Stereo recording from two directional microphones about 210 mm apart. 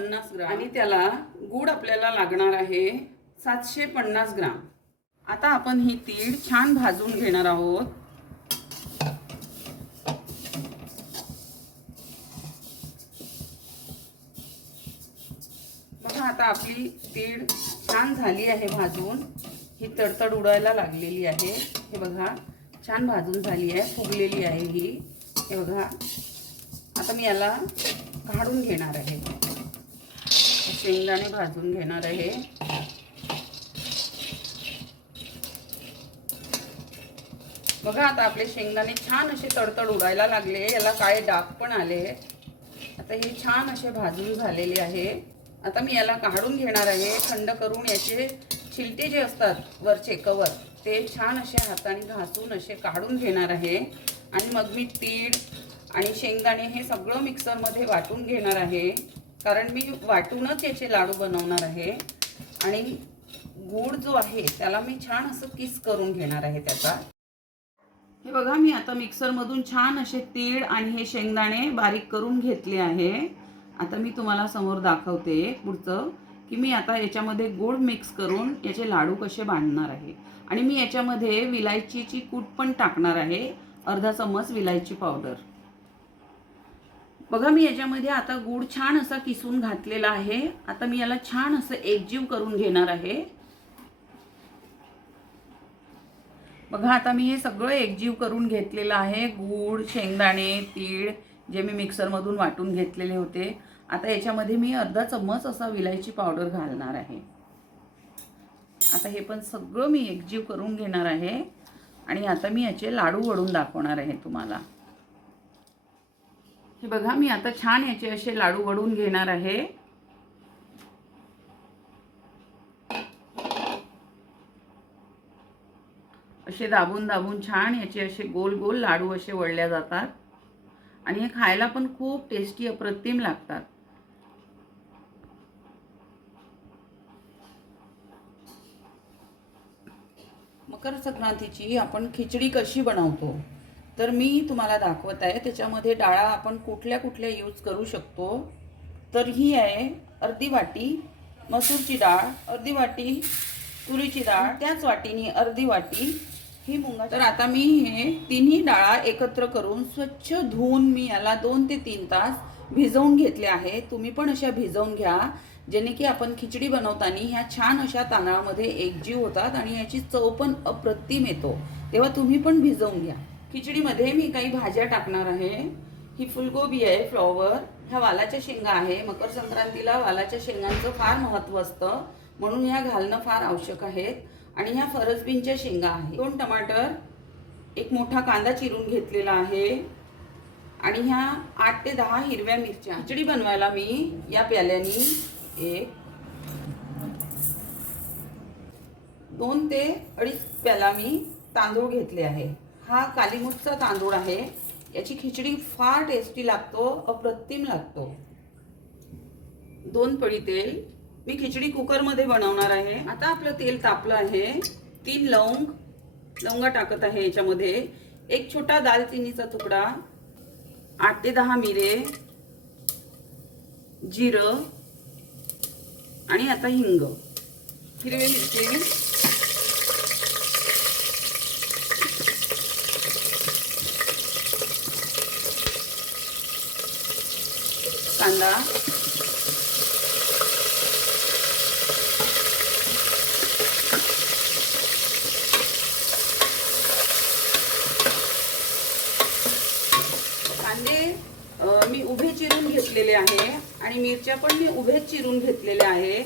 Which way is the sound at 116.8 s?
10° left (ahead or behind).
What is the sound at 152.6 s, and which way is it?
A woman's voice, 35° left (ahead or behind).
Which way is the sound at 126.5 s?
5° left (ahead or behind).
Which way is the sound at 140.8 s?
45° left (ahead or behind).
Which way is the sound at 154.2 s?
35° left (ahead or behind).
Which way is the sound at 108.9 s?
5° right (ahead or behind).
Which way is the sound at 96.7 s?
5° right (ahead or behind).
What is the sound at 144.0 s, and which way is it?
A woman's voice, 40° left (ahead or behind).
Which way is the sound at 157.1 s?
45° left (ahead or behind).